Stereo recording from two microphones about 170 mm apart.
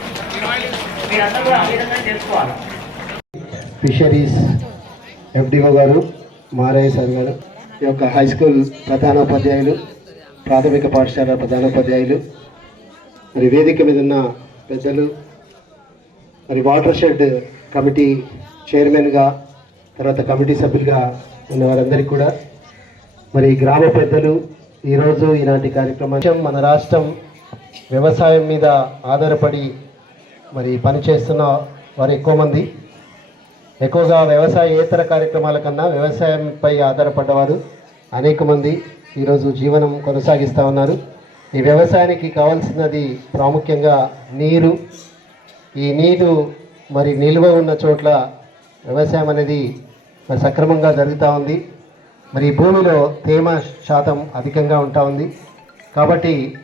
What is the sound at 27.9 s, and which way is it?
A man's voice, 30° right (ahead or behind).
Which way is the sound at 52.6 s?
25° right (ahead or behind).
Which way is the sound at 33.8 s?
30° right (ahead or behind).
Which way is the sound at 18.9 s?
55° right (ahead or behind).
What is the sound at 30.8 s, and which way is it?
A man's voice, 30° right (ahead or behind).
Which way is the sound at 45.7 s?
30° right (ahead or behind).